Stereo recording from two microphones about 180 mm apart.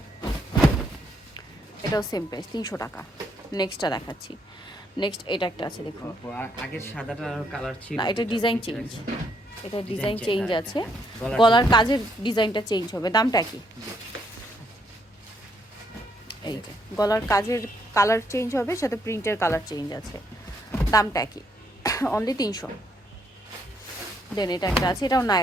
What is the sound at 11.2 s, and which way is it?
Speech, 5° left (ahead or behind).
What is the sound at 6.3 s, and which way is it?
Speech, 10° left (ahead or behind).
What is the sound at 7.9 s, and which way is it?
A woman's voice, 25° left (ahead or behind).